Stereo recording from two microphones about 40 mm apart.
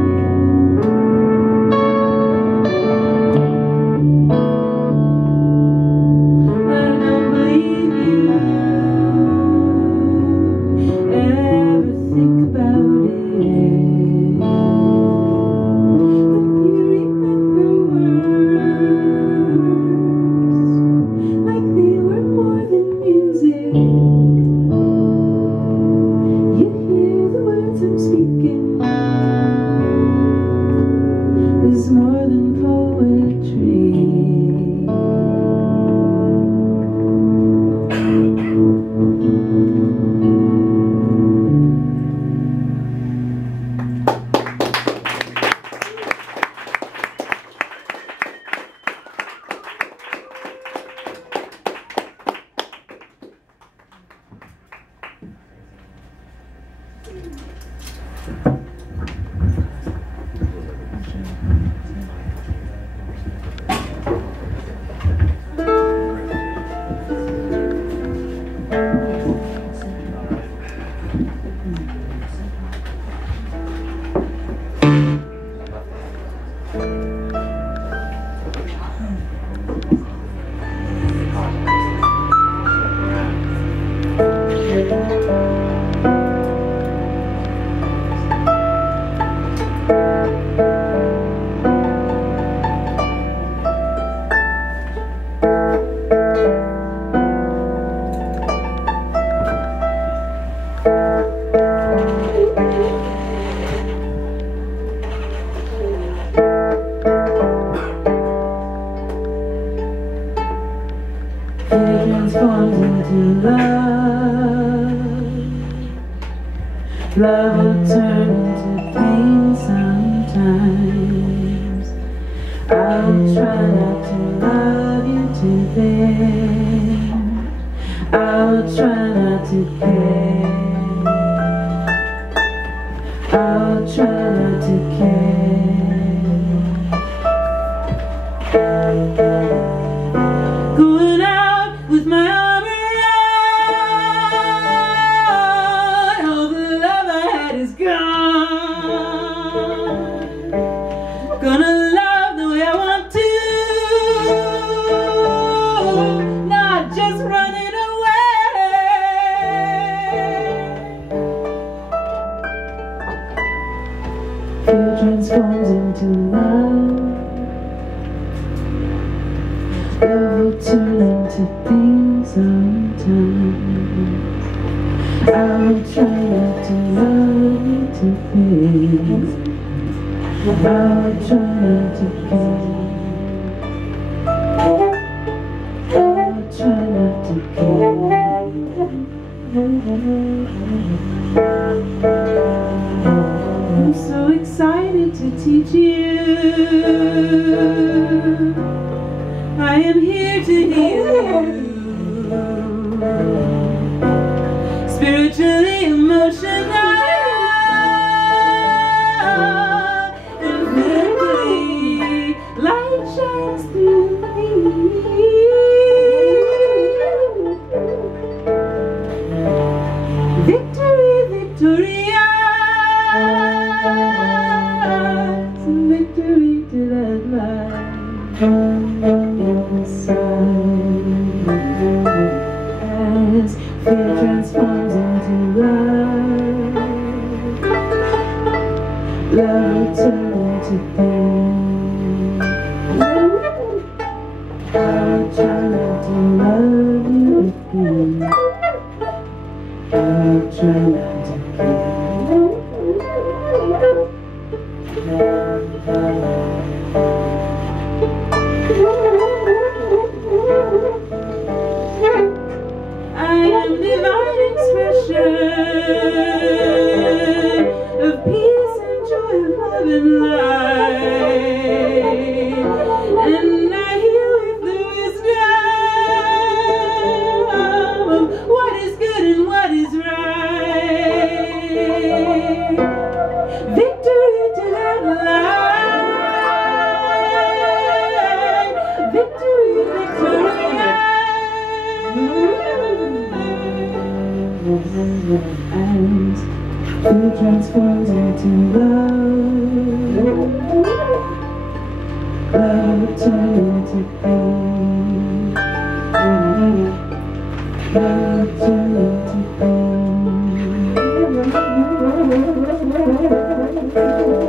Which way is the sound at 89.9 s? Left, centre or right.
Centre.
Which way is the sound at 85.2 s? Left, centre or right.
Centre.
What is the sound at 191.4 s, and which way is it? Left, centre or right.
Music, centre.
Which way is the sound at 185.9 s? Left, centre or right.
Centre.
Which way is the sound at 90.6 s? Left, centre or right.
Centre.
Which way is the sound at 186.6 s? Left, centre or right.
Centre.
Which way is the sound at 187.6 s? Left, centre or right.
Centre.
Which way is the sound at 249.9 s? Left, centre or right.
Right.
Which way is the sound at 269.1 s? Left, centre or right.
Centre.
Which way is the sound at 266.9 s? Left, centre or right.
Centre.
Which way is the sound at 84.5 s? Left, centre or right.
Right.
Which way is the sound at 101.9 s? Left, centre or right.
Right.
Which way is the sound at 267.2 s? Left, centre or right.
Centre.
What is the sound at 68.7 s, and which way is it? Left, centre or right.
Music, centre.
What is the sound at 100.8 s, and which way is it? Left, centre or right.
Music, centre.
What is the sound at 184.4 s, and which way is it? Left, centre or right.
Music, right.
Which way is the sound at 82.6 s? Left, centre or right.
Right.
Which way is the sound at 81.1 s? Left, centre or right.
Right.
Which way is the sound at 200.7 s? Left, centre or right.
Centre.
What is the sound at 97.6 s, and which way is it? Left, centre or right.
Music, centre.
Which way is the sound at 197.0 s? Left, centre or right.
Centre.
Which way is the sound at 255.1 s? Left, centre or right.
Right.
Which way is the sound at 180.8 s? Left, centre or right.
Centre.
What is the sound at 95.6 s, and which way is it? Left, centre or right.
Music, centre.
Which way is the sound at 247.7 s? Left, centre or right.
Right.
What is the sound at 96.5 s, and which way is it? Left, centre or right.
Harp, centre.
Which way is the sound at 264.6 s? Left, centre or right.
Centre.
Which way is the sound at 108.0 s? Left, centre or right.
Centre.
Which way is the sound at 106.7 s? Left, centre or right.
Centre.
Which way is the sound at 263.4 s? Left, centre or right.
Centre.